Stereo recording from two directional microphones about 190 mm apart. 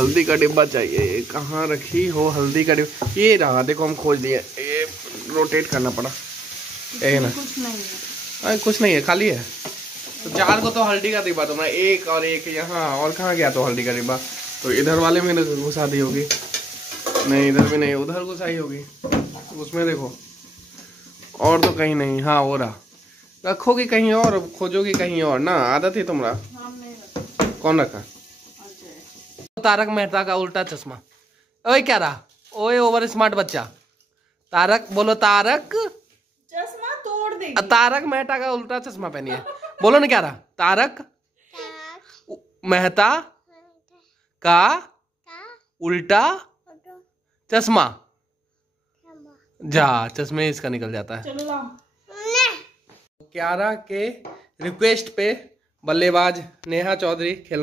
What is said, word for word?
हल्दी का डिब्बा चाहिए, कहाँ रखी हो हल्दी का डिब्बा? ये रहा, देखो हम खोज लिए, ये रोटेट करना पड़ा। ये ना कुछ नहीं है, अरे कुछ नहीं है, खाली है। तो चार को तो हल्दी का डिब्बा तुम्हारा, एक और एक यहाँ, और कहाँ गया तो हल्दी का डिब्बा? तो इधर वाले में घुसा दी होगी, नहीं इधर भी नहीं, उधर घुसाई होगी उसमें देखो, और तो कहीं नहीं। हाँ हो रहा, रखोगी कहीं और, खोजोगी कहीं और ना, आदत है तुम्हारा। कौन रखा? तारक मेहता का उल्टा चश्मा। ओए क्या रहा? ओए ओवर स्मार्ट बच्चा। तारक बोलो, तारक चश्मा तोड़ देगी। तारक मेहता का उल्टा चश्मा पहनिए, बोलो ना क्या रहा? तारक मेहता का उल्टा चश्मा। जा चश्मे इसका निकल जाता है। क्यारा के रिक्वेस्ट पे बल्लेबाज नेहा चौधरी खेल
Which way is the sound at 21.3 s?
5° left (ahead or behind).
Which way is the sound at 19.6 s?
10° left (ahead or behind).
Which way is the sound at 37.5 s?
Centre (ahead or behind).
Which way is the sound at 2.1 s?
15° right (ahead or behind).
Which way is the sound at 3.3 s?
35° right (ahead or behind).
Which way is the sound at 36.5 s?
40° right (ahead or behind).